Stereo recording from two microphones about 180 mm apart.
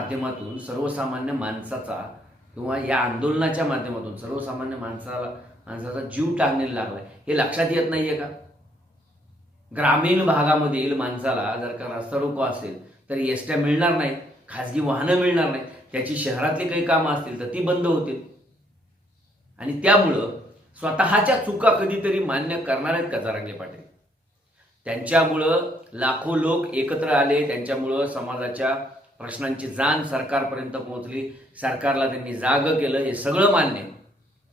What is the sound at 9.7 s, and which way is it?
Speech, 10° right (ahead or behind).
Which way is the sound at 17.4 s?
5° right (ahead or behind).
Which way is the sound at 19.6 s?
5° right (ahead or behind).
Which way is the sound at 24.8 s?
5° right (ahead or behind).